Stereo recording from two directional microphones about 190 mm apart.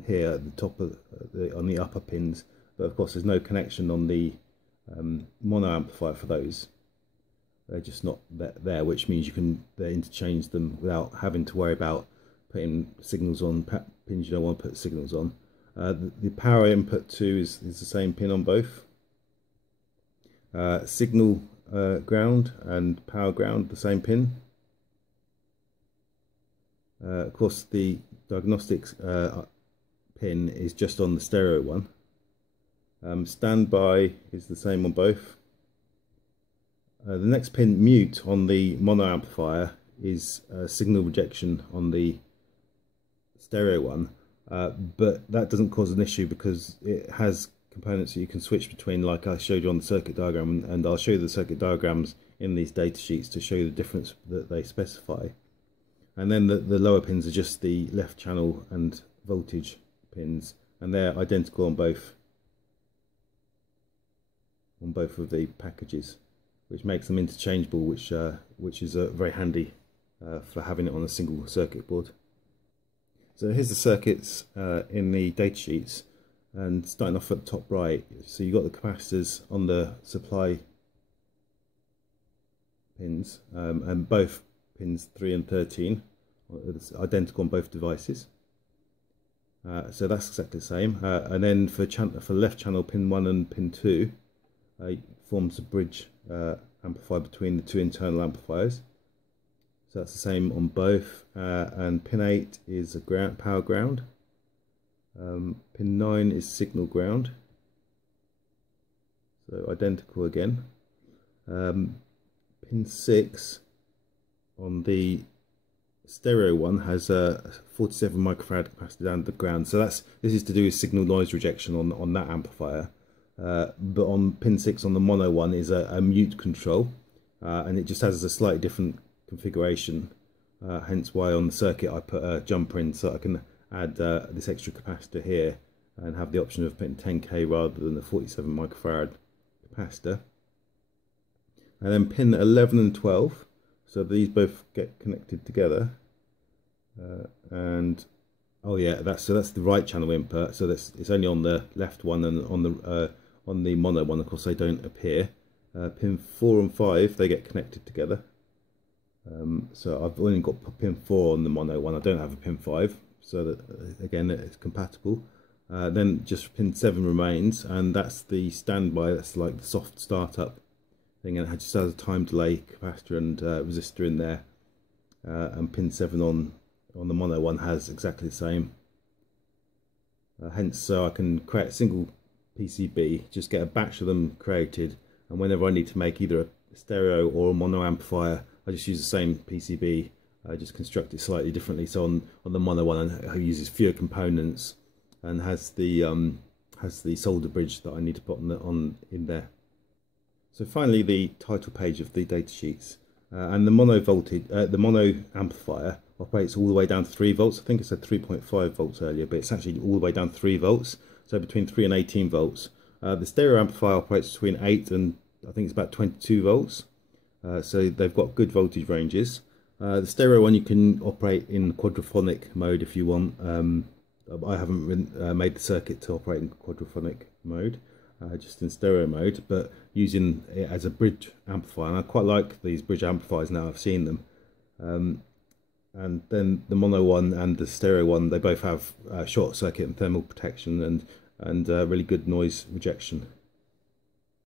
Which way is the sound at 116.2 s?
35° left (ahead or behind).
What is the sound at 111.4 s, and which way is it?
Speech, 35° left (ahead or behind).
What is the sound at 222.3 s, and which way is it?
Speech, 30° left (ahead or behind).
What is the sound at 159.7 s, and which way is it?
Speech, 40° left (ahead or behind).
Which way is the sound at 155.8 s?
35° left (ahead or behind).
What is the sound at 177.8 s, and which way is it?
Speech, 35° left (ahead or behind).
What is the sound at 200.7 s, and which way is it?
Speech, 35° left (ahead or behind).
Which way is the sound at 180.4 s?
35° left (ahead or behind).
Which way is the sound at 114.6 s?
35° left (ahead or behind).